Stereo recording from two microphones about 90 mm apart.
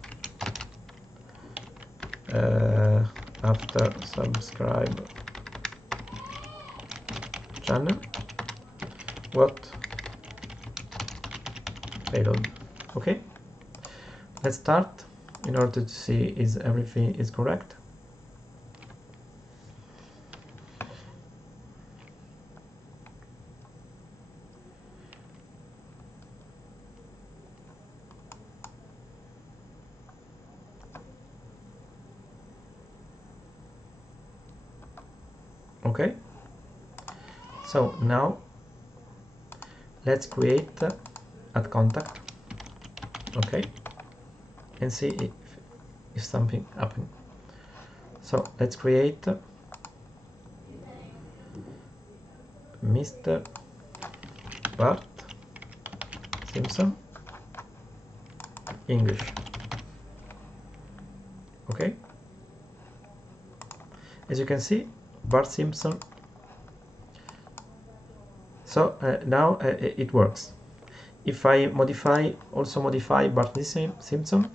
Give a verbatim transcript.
uh, after subscribe channel. What payload? Okay, let's start in order to see is everything is correct. Okay, so now let's create uh, add contact, okay, and see if, if something happened. So let's create uh, Mister Bart Simpson English, okay. As you can see, Bart Simpson. So uh, now uh, it works. If I modify, also modify Bart Simpson,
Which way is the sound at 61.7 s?
25° left (ahead or behind).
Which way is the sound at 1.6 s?
15° right (ahead or behind).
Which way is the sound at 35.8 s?
5° right (ahead or behind).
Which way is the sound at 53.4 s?
25° left (ahead or behind).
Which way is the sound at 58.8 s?
10° right (ahead or behind).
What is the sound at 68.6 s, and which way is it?
Speech, 5° right (ahead or behind).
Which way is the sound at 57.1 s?
25° left (ahead or behind).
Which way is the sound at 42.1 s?
5° right (ahead or behind).